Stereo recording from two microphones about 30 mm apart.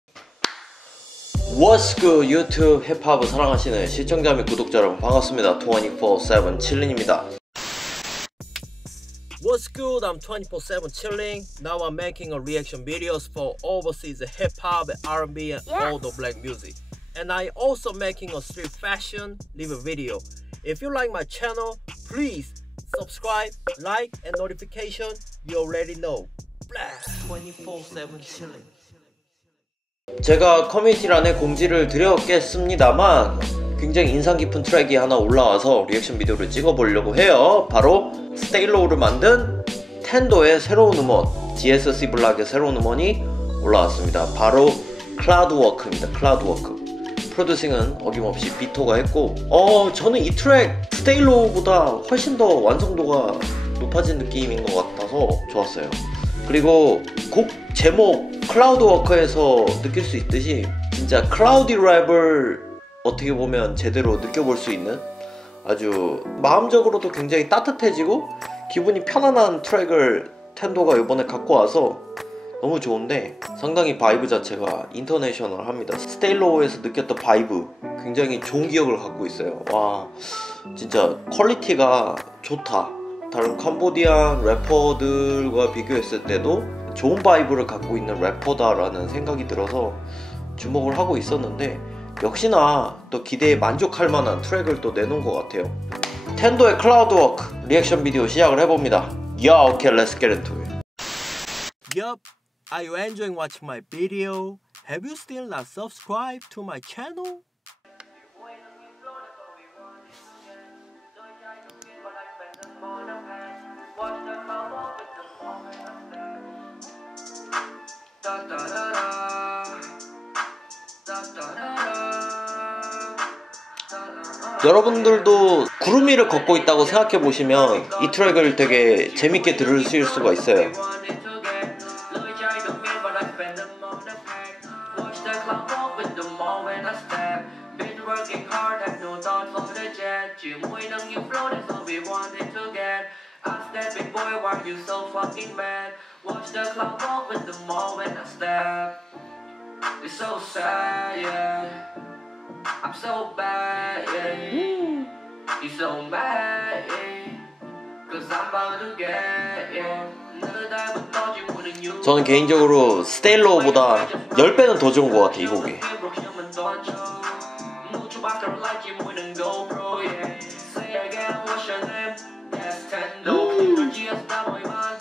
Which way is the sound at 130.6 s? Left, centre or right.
Centre.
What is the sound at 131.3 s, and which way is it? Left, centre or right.
Music, centre.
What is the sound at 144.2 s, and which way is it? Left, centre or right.
Speech, centre.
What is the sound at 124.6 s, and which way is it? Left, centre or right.
Speech, centre.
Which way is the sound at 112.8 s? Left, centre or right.
Centre.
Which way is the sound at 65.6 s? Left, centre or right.
Centre.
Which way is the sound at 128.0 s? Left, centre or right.
Left.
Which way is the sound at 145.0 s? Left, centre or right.
Centre.